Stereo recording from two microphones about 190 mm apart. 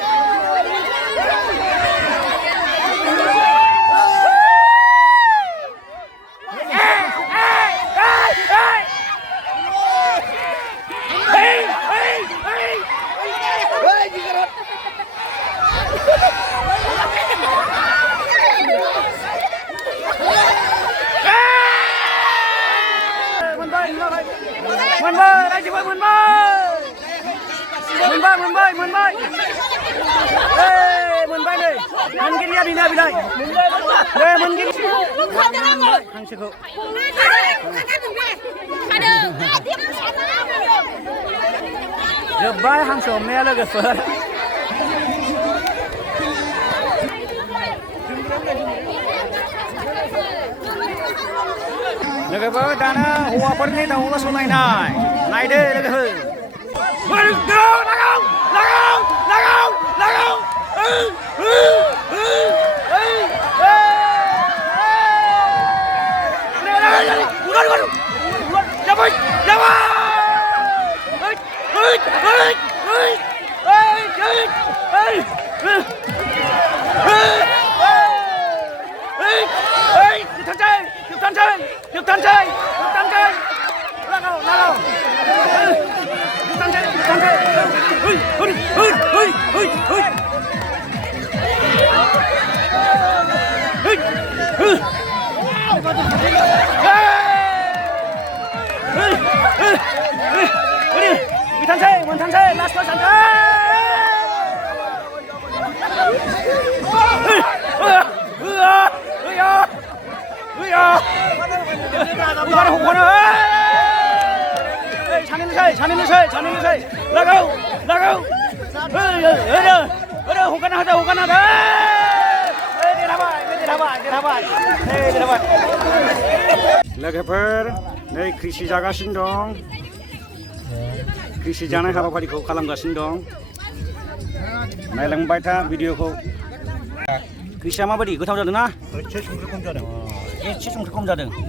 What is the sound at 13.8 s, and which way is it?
Chatter, 50° right (ahead or behind).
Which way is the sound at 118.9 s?
5° right (ahead or behind).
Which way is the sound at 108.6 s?
10° right (ahead or behind).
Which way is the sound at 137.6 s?
Centre (ahead or behind).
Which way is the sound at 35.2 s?
25° left (ahead or behind).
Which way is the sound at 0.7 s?
25° right (ahead or behind).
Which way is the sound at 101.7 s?
10° right (ahead or behind).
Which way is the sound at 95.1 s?
35° left (ahead or behind).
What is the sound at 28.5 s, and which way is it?
Speech, 5° right (ahead or behind).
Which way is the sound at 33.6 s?
60° right (ahead or behind).